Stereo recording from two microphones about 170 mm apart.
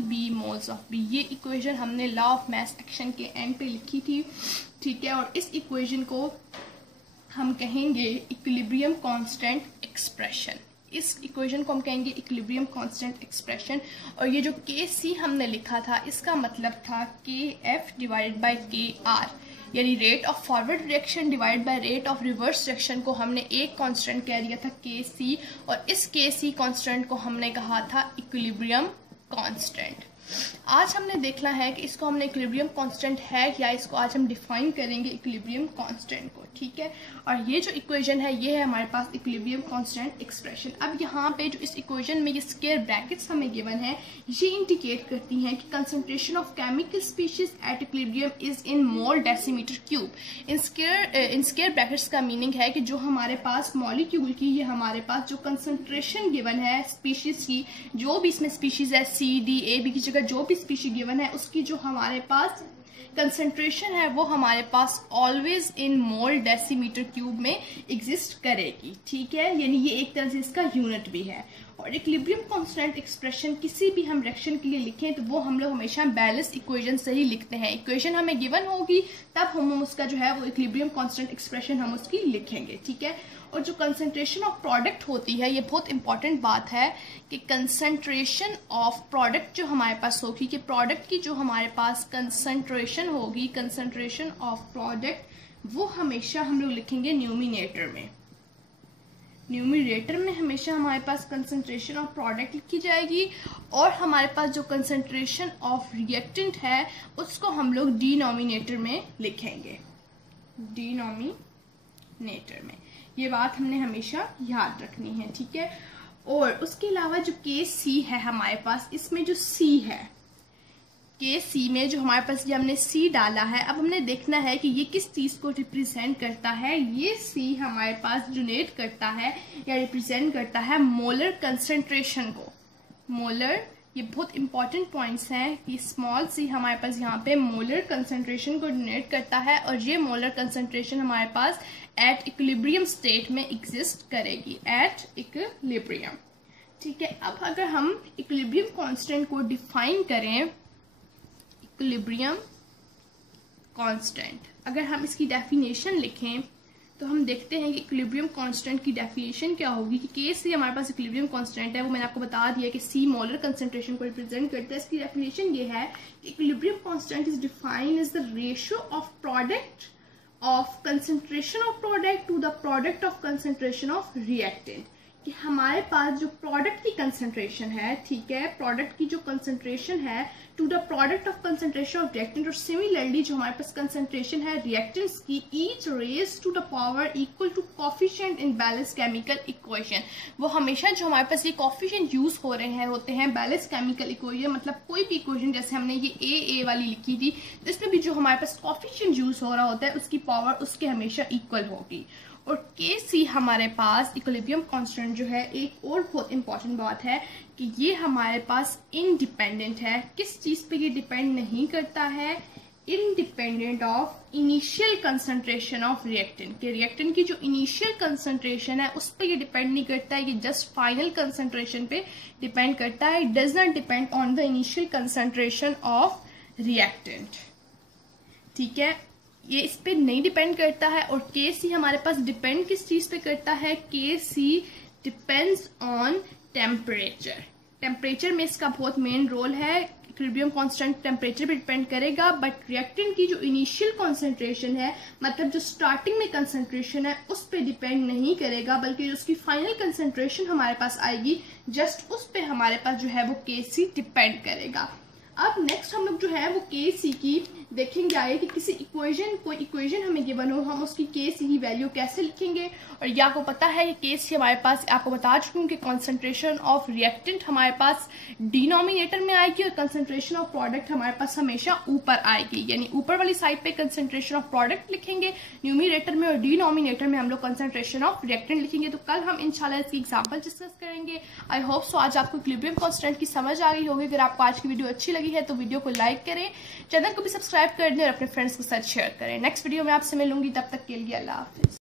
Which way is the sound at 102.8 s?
50° right (ahead or behind).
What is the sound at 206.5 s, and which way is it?
A woman's voice, 55° right (ahead or behind).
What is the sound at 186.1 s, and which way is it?
A woman's voice, 50° right (ahead or behind).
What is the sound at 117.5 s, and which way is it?
A woman's voice, 50° right (ahead or behind).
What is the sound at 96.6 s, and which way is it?
A woman's voice, 45° right (ahead or behind).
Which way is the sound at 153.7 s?
60° right (ahead or behind).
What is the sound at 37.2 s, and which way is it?
A woman's voice, 45° right (ahead or behind).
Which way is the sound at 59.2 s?
40° right (ahead or behind).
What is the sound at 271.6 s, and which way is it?
A woman's voice, 50° right (ahead or behind).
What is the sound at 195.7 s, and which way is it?
A woman's voice, 50° right (ahead or behind).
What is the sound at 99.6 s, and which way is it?
A woman's voice, 50° right (ahead or behind).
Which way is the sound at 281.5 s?
45° right (ahead or behind).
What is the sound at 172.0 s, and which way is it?
A woman's voice, 55° right (ahead or behind).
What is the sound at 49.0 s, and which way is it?
A woman's voice, 45° right (ahead or behind).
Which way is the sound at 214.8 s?
50° right (ahead or behind).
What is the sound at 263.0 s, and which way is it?
A woman's voice, 45° right (ahead or behind).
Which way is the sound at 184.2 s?
50° right (ahead or behind).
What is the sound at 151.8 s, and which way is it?
Speech, 55° right (ahead or behind).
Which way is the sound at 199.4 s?
45° right (ahead or behind).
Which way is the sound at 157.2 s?
55° right (ahead or behind).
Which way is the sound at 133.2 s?
50° right (ahead or behind).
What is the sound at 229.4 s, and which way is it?
A woman's voice, 55° right (ahead or behind).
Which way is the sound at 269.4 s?
50° right (ahead or behind).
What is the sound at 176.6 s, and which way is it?
A woman's voice, 60° right (ahead or behind).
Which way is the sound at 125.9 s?
50° right (ahead or behind).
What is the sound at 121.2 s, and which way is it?
A woman's voice, 50° right (ahead or behind).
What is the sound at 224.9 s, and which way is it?
A woman's voice, 50° right (ahead or behind).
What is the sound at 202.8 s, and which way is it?
A woman's voice, 45° right (ahead or behind).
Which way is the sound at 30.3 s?
45° right (ahead or behind).